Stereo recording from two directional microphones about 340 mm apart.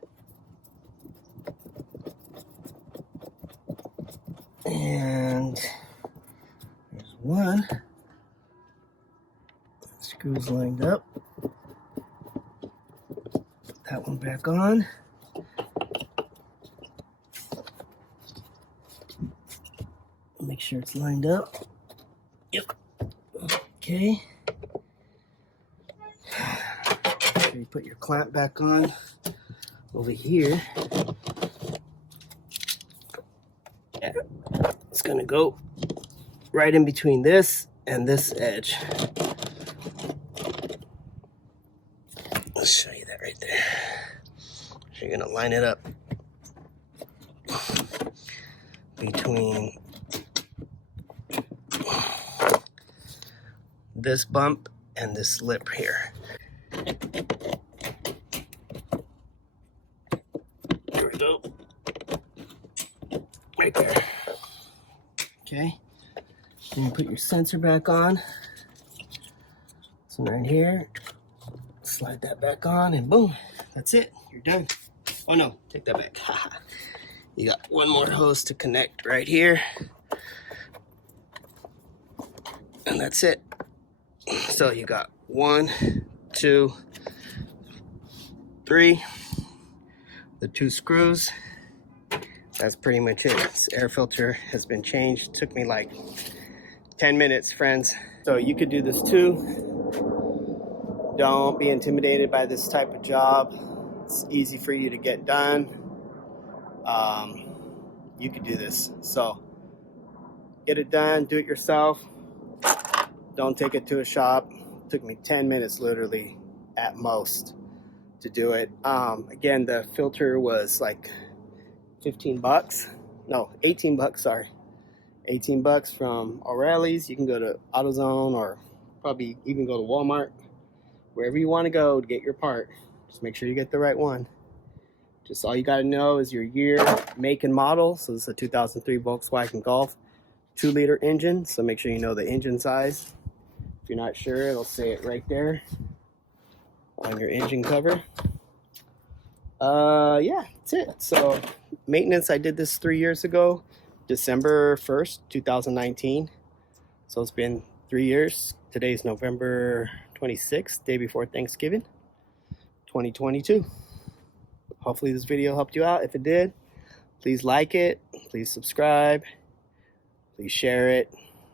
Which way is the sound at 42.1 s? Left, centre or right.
Centre.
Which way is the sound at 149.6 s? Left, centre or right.
Centre.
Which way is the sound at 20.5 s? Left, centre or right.
Centre.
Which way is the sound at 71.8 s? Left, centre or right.
Centre.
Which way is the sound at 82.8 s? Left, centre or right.
Centre.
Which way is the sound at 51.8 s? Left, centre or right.
Centre.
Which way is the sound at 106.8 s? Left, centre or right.
Centre.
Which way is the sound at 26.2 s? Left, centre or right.
Centre.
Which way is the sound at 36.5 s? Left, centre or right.
Centre.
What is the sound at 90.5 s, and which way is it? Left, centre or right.
Speech, centre.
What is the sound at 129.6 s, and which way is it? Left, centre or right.
Speech, centre.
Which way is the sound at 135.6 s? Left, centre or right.
Centre.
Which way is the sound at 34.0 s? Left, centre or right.
Centre.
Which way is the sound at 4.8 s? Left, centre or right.
Centre.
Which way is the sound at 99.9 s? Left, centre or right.
Left.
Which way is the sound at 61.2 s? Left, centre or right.
Left.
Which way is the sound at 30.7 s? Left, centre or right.
Centre.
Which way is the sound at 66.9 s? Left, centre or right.
Centre.